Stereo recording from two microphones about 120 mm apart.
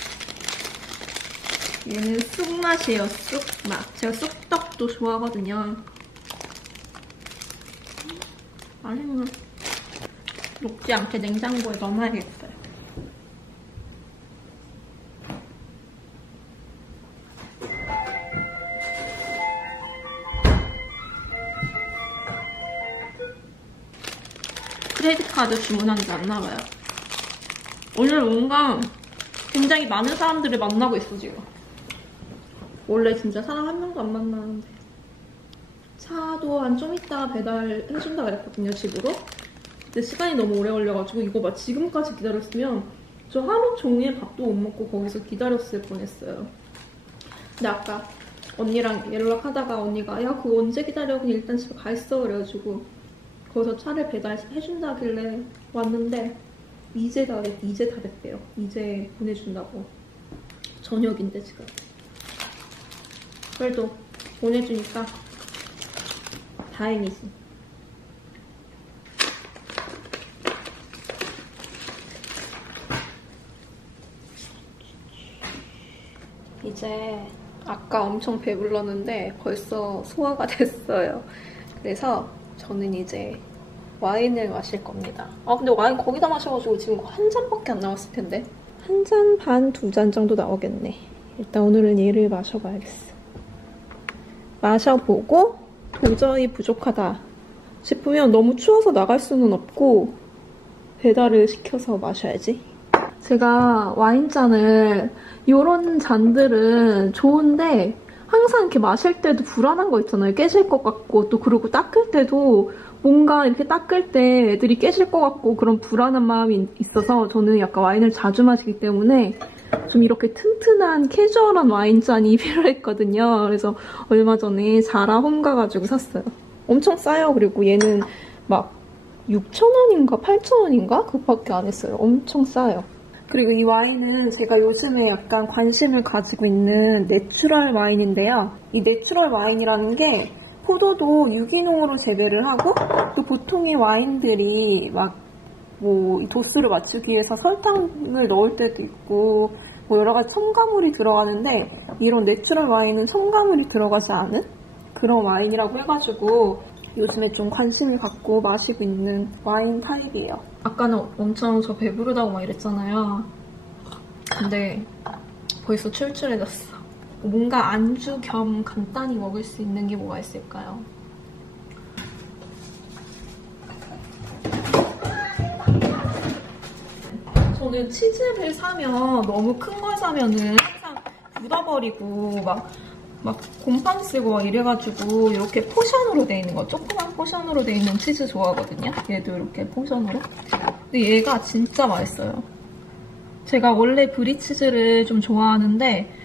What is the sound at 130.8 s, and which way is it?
A woman's voice, 5° right (ahead or behind).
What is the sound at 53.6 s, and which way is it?
A woman's voice, centre (ahead or behind).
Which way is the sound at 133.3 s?
20° right (ahead or behind).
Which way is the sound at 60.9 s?
Centre (ahead or behind).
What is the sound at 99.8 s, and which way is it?
A woman's voice, 10° left (ahead or behind).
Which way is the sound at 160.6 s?
5° left (ahead or behind).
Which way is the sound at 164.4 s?
5° left (ahead or behind).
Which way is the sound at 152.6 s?
20° right (ahead or behind).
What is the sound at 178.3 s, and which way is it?
A woman's voice, 20° left (ahead or behind).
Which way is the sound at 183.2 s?
15° left (ahead or behind).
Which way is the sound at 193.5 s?
15° left (ahead or behind).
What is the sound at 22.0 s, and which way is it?
Vehicle, 20° left (ahead or behind).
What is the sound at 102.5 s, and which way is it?
Speech, 15° right (ahead or behind).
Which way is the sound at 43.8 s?
15° left (ahead or behind).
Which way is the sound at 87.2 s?
Centre (ahead or behind).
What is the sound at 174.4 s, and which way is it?
Music, 15° left (ahead or behind).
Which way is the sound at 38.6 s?
5° right (ahead or behind).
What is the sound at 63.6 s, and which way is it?
Speech, 10° left (ahead or behind).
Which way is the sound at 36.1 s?
5° left (ahead or behind).